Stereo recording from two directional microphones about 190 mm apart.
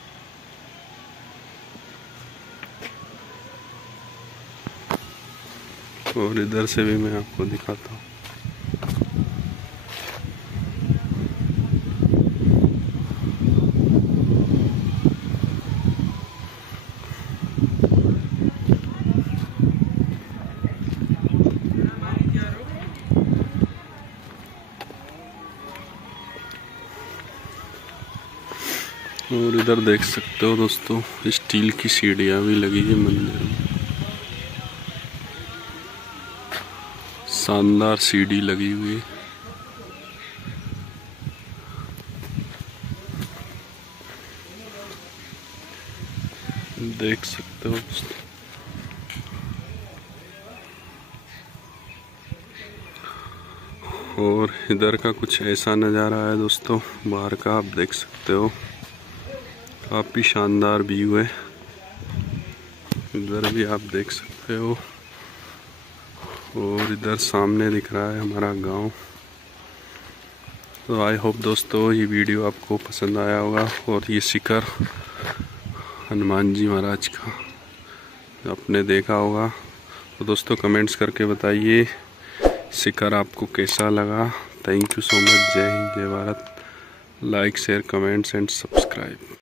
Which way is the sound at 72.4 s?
10° left (ahead or behind).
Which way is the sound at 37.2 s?
Centre (ahead or behind).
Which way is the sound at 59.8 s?
20° left (ahead or behind).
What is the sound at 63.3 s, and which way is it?
Speech, 10° left (ahead or behind).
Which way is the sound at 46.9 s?
Centre (ahead or behind).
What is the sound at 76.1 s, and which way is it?
Speech, 5° left (ahead or behind).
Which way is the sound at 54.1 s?
20° left (ahead or behind).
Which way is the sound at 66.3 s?
10° left (ahead or behind).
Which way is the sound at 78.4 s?
5° left (ahead or behind).